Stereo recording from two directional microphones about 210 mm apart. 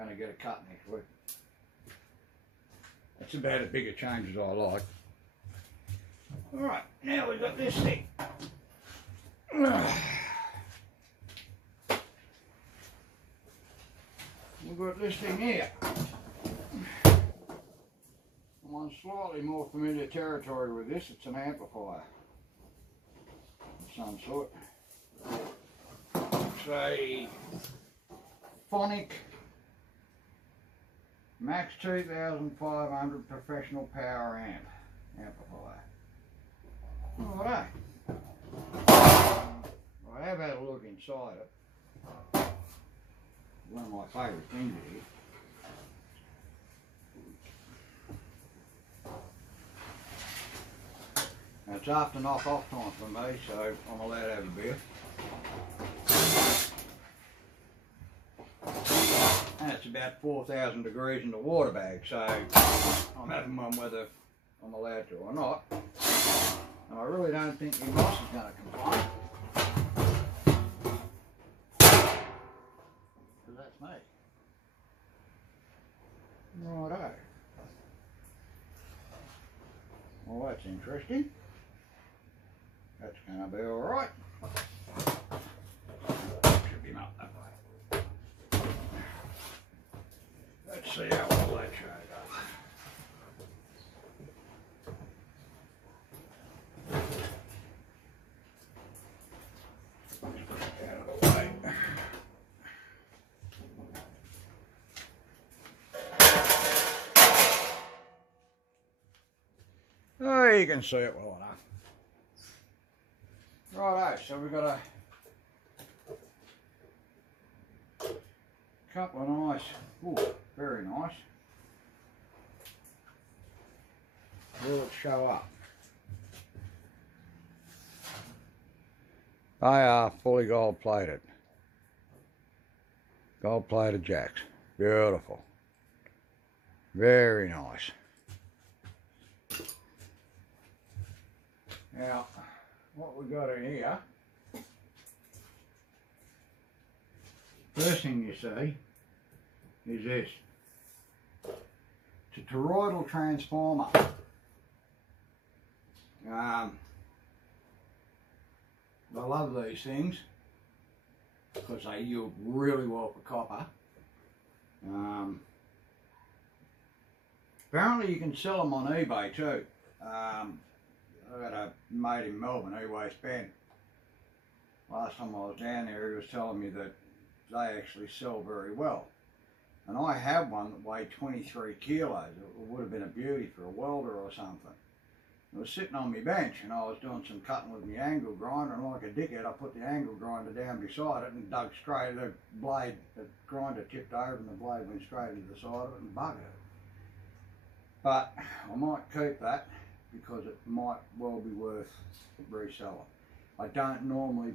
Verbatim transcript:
Gonna get a cut next week. That's about as big a change as I like. Alright, now we've got this thing. We've got this thing here. I'm on slightly more familiar territory with this. It's an amplifier of some sort. It's a Phonic Max two thousand five hundred professional power amp amplifier. Alright. I have had a look inside it. One of my favourite things here. And it's after knock off time for me, so I'm allowed to have a beer. And it's about four thousand degrees in the water bag, so I'm having one whether I'm allowed to or not. And I really don't think my boss is going to complain. Because that's me. Righto. Well, that's interesting. That's going to be alright. Should be not that way. Let's see how well that shows up. Let's put it out of the way. Oh, you can see it well enough. Righto, so we've got a couple of nice, ooh, very nice. Will it show up? They are fully gold plated. Gold plated jacks. Beautiful. Very nice. Now, what we got in here, first thing you see is this. It's a toroidal transformer. Um, I love these things because they yield really well for copper. Um, apparently you can sell them on eBay too. Um, I got a mate in Melbourne, E-Waste Ben. Last time I was down there, he was telling me that they actually sell very well. And I have one that weighed twenty-three kilos. It would have been a beauty for a welder or something. It was sitting on my bench and I was doing some cutting with my angle grinder, and like a dickhead I put the angle grinder down beside it and dug straight, the blade, the grinder tipped over and the blade went straight into the side of it and buggered it. But I might keep that, because it might well be worth reselling. I don't normally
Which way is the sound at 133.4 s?
10° left (ahead or behind).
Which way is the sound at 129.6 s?
10° left (ahead or behind).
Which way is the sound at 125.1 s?
40° left (ahead or behind).